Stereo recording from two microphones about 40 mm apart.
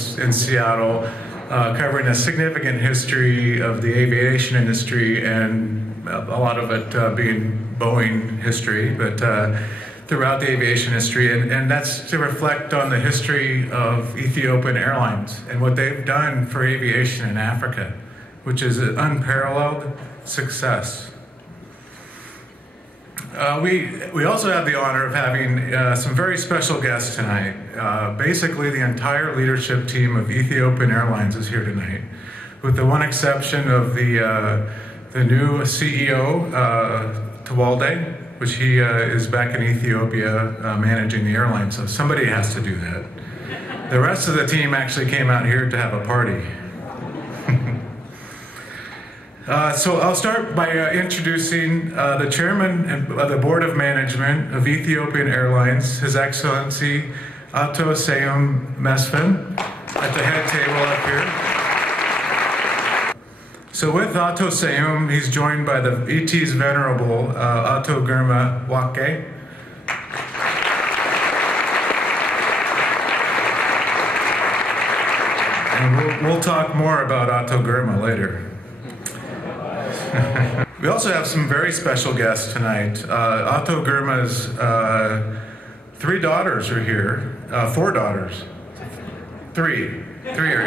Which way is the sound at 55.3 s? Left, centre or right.
Left.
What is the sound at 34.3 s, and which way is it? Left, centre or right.
Mantra, left.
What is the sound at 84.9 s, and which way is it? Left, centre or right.
A man's voice, left.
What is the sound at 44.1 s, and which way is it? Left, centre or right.
Mantra, left.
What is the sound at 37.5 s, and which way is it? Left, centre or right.
Mantra, left.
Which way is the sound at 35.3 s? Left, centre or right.
Left.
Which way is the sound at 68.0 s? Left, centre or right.
Left.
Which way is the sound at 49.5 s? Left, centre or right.
Left.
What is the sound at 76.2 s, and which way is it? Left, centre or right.
Speech, left.